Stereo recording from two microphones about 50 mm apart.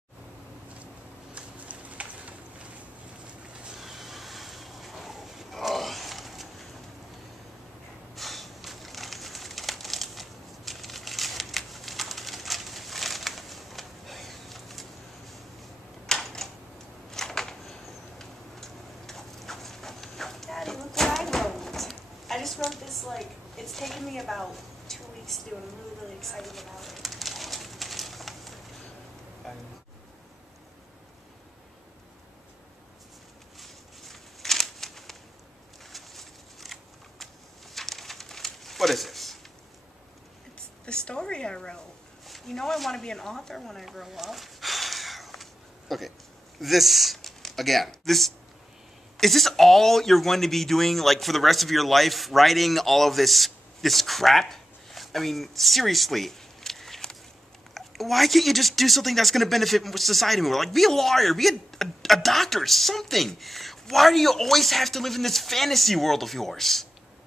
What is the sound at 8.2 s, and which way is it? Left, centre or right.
Bird, centre.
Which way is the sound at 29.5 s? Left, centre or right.
Centre.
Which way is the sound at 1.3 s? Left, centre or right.
Right.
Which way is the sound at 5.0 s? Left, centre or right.
Centre.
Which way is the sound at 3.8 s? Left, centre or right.
Centre.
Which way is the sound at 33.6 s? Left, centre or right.
Centre.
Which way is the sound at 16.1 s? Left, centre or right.
Centre.